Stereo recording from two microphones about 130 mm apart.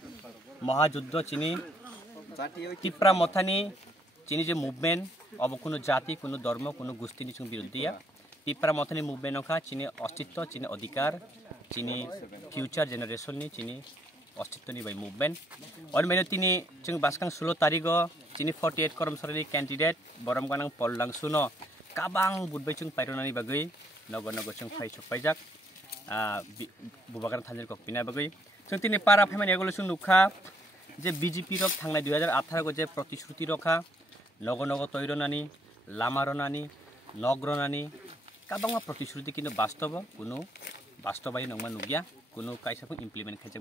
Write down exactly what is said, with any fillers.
महायुद्ध चिनी तिप्रा मथानी चिनी जो मुभमेंट अब कोनो जाति कोनो धर्म कोनो गोष्ठी निचुं विरुद्धिया तिप्रा मथानी मुभमेंट का चिनी अस्तित्व चिनी अधिकार चिनी फ्यूचर जेनरेशन नि चिनी अस्तित्व नि बाय मुभमेंट और मैंने तिनी जों बासकां सोलो तारिख चिनी फोर्टी एट कर्मचारी कैंडिडेट बरमगानां पललांसुनो काबां बुटबाय जों पाइरनानि बागै नगर नगर जों फाइसक पाइजाक बुबागान थानजों कपिना बागै जों तिनी पारा फाइमानि आगोल जों नुखा जे बीजेपी रक थांनाय दुई हजार अठारह को जे प्रतिश्रुति रखा नगर नगर तैरनानि लामा रनानि नगरनानि काबां प्रतिश्रुति किन्तु वास्तव कोनो वास्तवाय नंगमा नुगिया कोनो कायसाखौ इमप्लिमेन्ट खायजा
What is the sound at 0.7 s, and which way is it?
A man's voice, 55° left (ahead or behind).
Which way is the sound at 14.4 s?
20° left (ahead or behind).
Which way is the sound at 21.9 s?
20° left (ahead or behind).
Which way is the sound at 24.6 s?
25° left (ahead or behind).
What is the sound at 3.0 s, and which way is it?
A man's voice, 50° left (ahead or behind).